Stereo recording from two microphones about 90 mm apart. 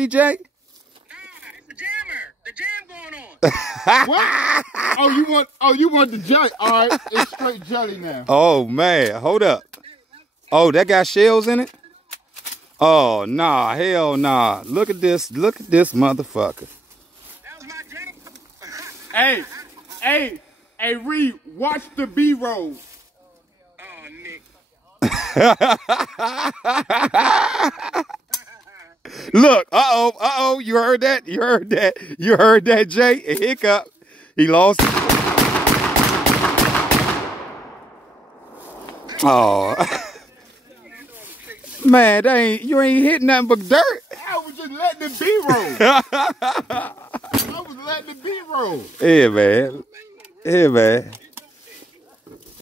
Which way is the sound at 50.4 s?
30° left (ahead or behind).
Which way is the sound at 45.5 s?
Centre (ahead or behind).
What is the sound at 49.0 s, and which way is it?
Speech, 10° left (ahead or behind).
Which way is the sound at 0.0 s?
15° right (ahead or behind).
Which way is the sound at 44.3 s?
20° left (ahead or behind).